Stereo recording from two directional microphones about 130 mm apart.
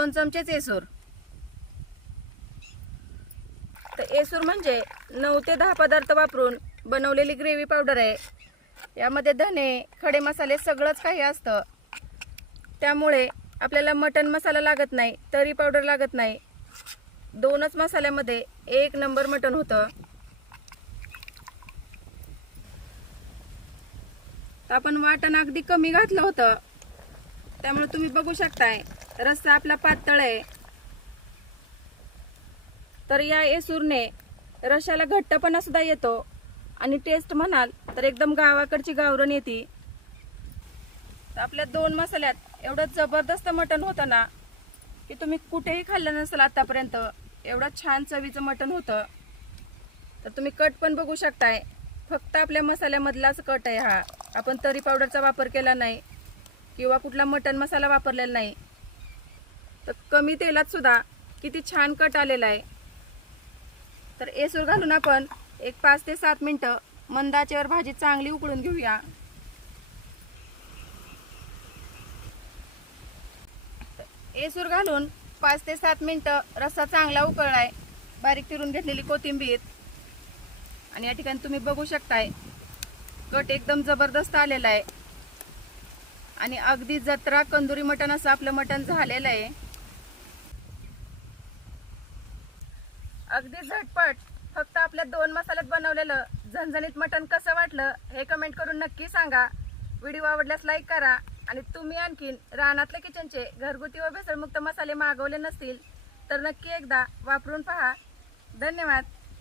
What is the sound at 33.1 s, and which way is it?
Speech, 50° right (ahead or behind).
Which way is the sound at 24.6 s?
90° right.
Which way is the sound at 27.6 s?
80° right.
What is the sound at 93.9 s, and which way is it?
Speech, 15° right (ahead or behind).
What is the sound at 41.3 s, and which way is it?
Speech, 65° right (ahead or behind).